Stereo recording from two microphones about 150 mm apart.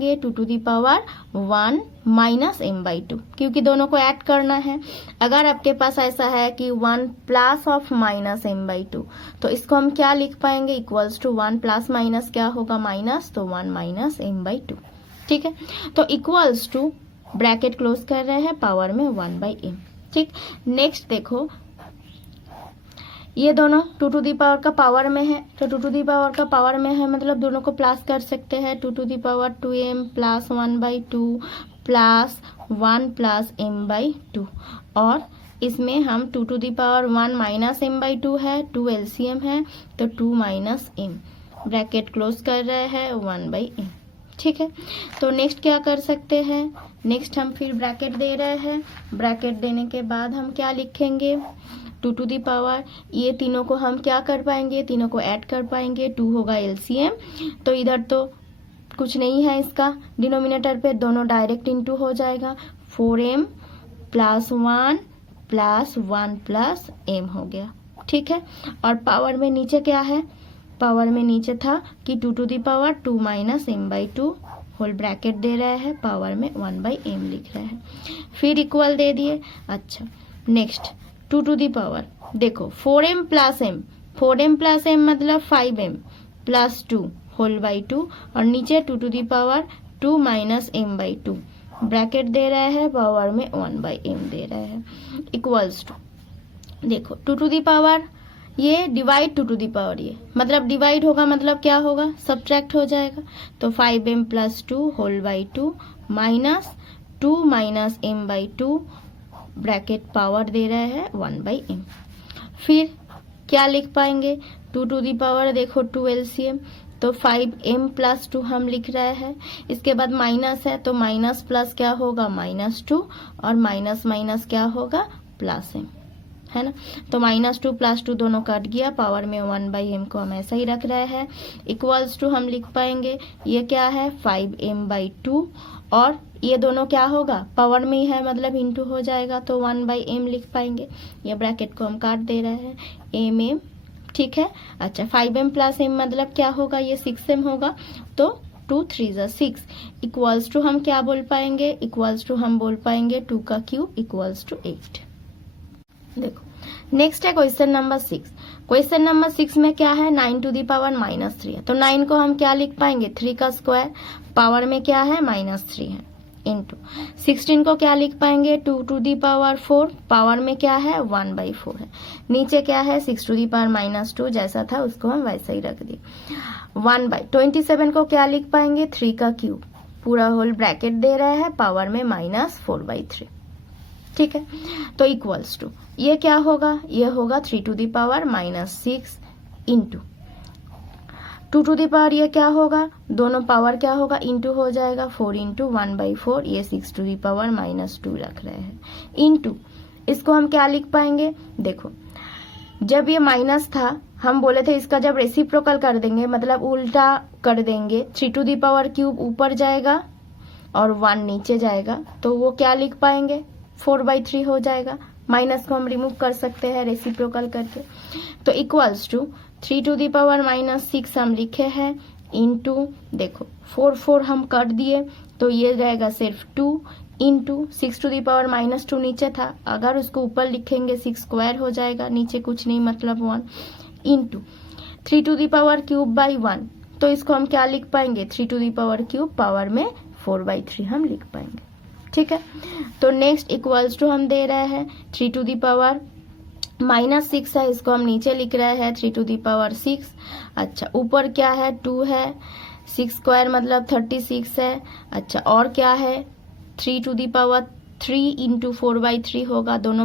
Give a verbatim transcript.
ये to to the power one minus M by two, क्योंकि दोनों को ऐड करना है। अगर आपके पास ऐसा है कि one plus of minus M by two, तो इसको हम क्या लिख पाएंगे, equals to one plus minus क्या होगा, माइनस, तो one minus M by two. ठीक है, तो इक्वल्स टू ब्रैकेट क्लोज कर रहे हैं, पावर में वन बाई एम। ठीक, नेक्स्ट देखो, ये दोनों टू टू दी पावर का पावर में है, तो टू टू दी पावर का पावर में है मतलब दोनों को प्लस कर सकते हैं। To to the power to M plus one by two plus one plus M by two, और इसमें हम to to the power one minus M by two है, टू एलसीएम है, तो to minus M, bracket close कर रहे हैं, one by M. ठीक है, तो नेक्स्ट क्या कर सकते हैं, नेक्स्ट हम फिर ब्रैकेट दे रहे हैं। ब्रैकेट देने के बाद हम क्या लिखेंगे, टू टू दी पावर, ये तीनों को हम क्या कर पाएंगे, तीनों को ऐड कर पाएंगे, टू होगा एलसीएम, तो इधर तो कुछ नहीं है इसका डिनोमिनेटर पे, दोनों डायरेक्ट इनटू हो जाएगा, four M plus one plus one plus M हो गया। ठीक है, और पावर में नीचे क्या है, पावर में नीचे था कि to to the power to minus M by two, whole bracket दे रहे हैं, पावर में वन बाई एम लिख रहे हैं, फिर इक्वल दे दिए। अच्छा, next to to the power, देखो four M plus M, four M plus M मतलब five M plus two whole by two, और नीचे to to the power to minus M by two, bracket दे रहे हैं, power में one by M दे रहे हैं, equals to, देखो to to the power ये divide two to the power, ये मतलब डिवाइड होगा मतलब क्या होगा, सब्ट्रैक्ट हो जाएगा, तो five M plus two whole by two minus two minus M by two, bracket power दे रहे हैं वन बाई एम। फिर क्या लिख पाएंगे, टू टू दी पावर, देखो टू एलसीएम, तो फाइव एम प्लस टू हम लिख रहे हैं, इसके बाद माइनस है तो माइनस प्लस क्या होगा, माइनस टू, और माइनस माइनस क्या होगा, प्लस एम, है ना, तो माइनस टू प्लस टू दोनों कट गया, पावर में वन बाई एम को हम ऐसा ही रख रहे हैं, इक्वल्स टू हम लिख पाएंगे, ये क्या है फाइव एम बाई टू, और ये दोनों क्या होगा, पावर में ही है मतलब इंटू हो जाएगा, तो वन बाई एम लिख पाएंगे, ये ब्रैकेट को हम काट दे रहे हैं, एम एम। ठीक है, अच्छा फाइव एम प्लस एम मतलब क्या होगा, ये सिक्स एम होगा, तो टू थ्री जा सिक्स, इक्वल्स टू हम क्या बोल पाएंगे, इक्वल्स टू हम बोल पाएंगे टू का क्यूब इक्वल्स टू एट। देखो नेक्स्ट है question number six. Question number six में क्या है, nine to the power minus three है, तो नाइन को हम क्या लिख पाएंगे, थ्री का स्क्वायर, पावर में क्या है माइनस थ्री है, इंटू सिक्सटीन को क्या लिख पाएंगे, to to the power four, power में क्या है वन बाई फोर है, नीचे क्या है six to the power minus two, जैसा था उसको हम वैसा ही रख दिए, वन बाई ट्वेंटी सेवन को क्या लिख पाएंगे, थ्री का क्यूब, पूरा होल ब्रैकेट दे रहे हैं, पावर में माइनस फोर बाई थ्री। ठीक है, तो इक्वल्स टू ये क्या होगा, ये होगा three to the power minus six into two to the power, ये क्या होगा, दोनों पावर क्या होगा, इंटू हो जाएगा, four into one by four, ये six to the power minus two रख रहे हैं, इंटू इसको हम क्या लिख पाएंगे, देखो जब ये माइनस था हम बोले थे इसका जब रेसिप्रोकल कर देंगे मतलब उल्टा कर देंगे, three to the power cube ऊपर जाएगा और वन नीचे जाएगा, तो वो क्या लिख पाएंगे, फोर बाई थ्री हो जाएगा, माइनस को हम रिमूव कर सकते हैं रेसिप्रोकल करके, तो equals to three to the power minus six हम लिखे हैं, इंटू देखो फोर फोर हम कट दिए तो ये रहेगा सिर्फ to, into six to the power minus two नीचे था, अगर उसको ऊपर लिखेंगे सिक्स स्क्वायर हो जाएगा, नीचे कुछ नहीं मतलब one, into three to the power cube by one, तो इसको हम क्या लिख पाएंगे, three to the power cube, power में फोर बाई थ्री हम लिख पाएंगे। ठीक है, तो नेक्स्ट इक्वल्स टू हम दे रहे हैं three to the power minus six है, इसको हम नीचे लिख रहे हैं three to the power six, अच्छा ऊपर क्या है टू है, सिक्स स्क्वायर मतलब थर्टी सिक्स है, अच्छा और क्या है three to the power three into four by three होगा, दोनों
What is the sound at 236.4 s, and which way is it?
A woman's voice, 25° left (ahead or behind).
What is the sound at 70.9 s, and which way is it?
A woman's voice, 35° left (ahead or behind).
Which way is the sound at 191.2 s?
25° left (ahead or behind).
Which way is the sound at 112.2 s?
35° left (ahead or behind).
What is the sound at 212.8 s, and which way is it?
A woman's voice, 25° left (ahead or behind).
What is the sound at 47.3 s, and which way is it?
A woman's voice, 30° left (ahead or behind).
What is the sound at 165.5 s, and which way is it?
Speech, 30° left (ahead or behind).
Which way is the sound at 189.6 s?
25° left (ahead or behind).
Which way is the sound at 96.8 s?
35° left (ahead or behind).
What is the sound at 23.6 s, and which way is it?
A woman's voice, 30° left (ahead or behind).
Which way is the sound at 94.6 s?
35° left (ahead or behind).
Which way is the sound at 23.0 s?
30° left (ahead or behind).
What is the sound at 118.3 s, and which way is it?
A woman's voice, 35° left (ahead or behind).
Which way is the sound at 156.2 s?
25° left (ahead or behind).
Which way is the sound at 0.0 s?
30° left (ahead or behind).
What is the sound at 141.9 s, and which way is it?
A woman's voice, 35° left (ahead or behind).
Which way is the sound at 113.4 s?
35° left (ahead or behind).